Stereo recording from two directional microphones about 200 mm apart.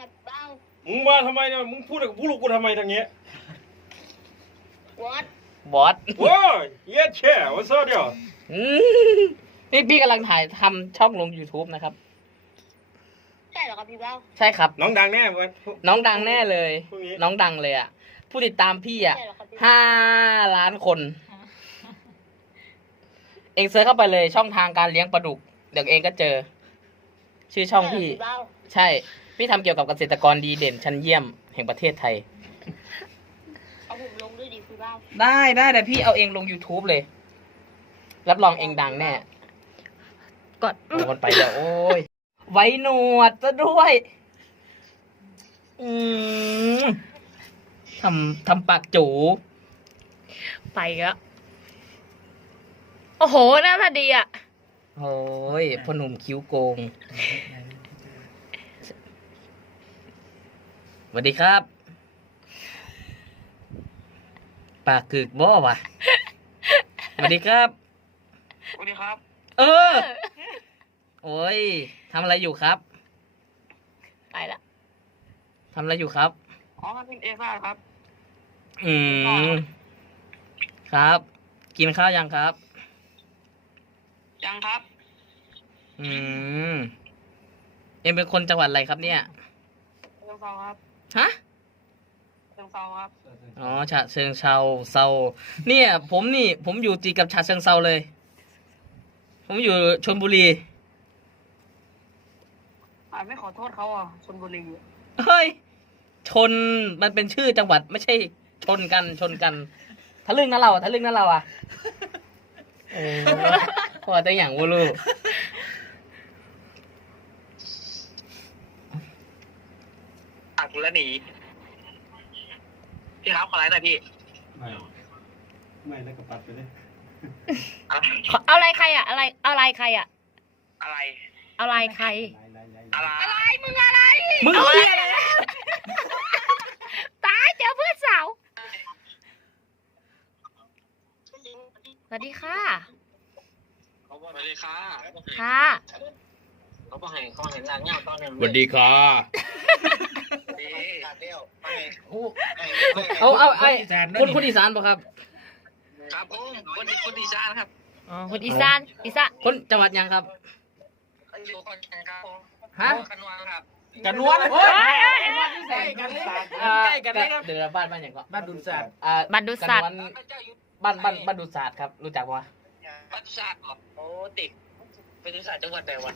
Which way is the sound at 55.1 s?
65° right (ahead or behind).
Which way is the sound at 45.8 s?
25° right (ahead or behind).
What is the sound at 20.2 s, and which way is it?
Speech, 40° right (ahead or behind).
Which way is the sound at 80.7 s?
30° right (ahead or behind).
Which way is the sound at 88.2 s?
30° right (ahead or behind).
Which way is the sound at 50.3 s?
Centre (ahead or behind).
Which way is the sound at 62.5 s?
5° right (ahead or behind).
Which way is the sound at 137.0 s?
Centre (ahead or behind).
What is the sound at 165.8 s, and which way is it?
A man's voice, 15° right (ahead or behind).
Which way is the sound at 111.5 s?
25° right (ahead or behind).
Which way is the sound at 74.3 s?
Centre (ahead or behind).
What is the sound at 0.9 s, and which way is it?
Speech, 30° right (ahead or behind).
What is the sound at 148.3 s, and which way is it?
A man's voice, 40° right (ahead or behind).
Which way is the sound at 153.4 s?
20° right (ahead or behind).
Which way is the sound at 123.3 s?
25° right (ahead or behind).